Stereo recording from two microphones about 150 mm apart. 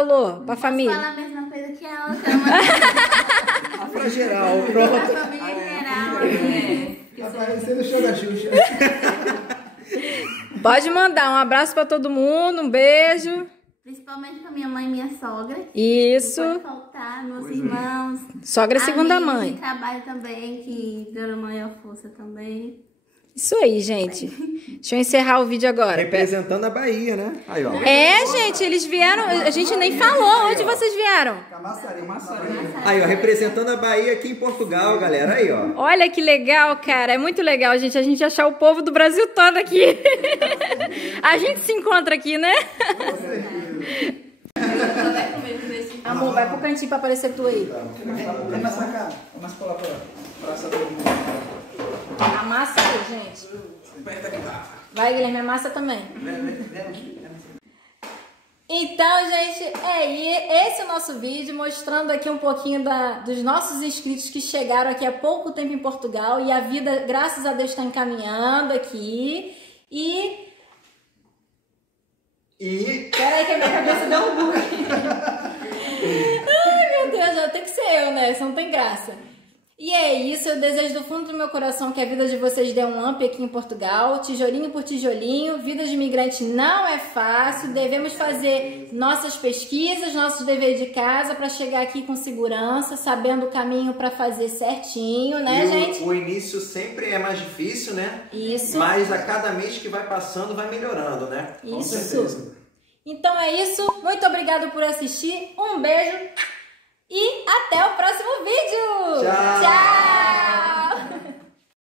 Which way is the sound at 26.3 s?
85° right.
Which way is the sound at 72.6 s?
40° left (ahead or behind).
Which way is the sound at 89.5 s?
35° right (ahead or behind).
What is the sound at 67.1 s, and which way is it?
A woman's voice, 30° right (ahead or behind).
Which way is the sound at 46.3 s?
15° right (ahead or behind).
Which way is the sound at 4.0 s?
90° right.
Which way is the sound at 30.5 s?
20° right (ahead or behind).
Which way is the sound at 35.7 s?
Centre (ahead or behind).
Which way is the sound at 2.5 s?
10° left (ahead or behind).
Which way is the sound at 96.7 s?
30° left (ahead or behind).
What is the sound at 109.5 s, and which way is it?
Child singing, 35° right (ahead or behind).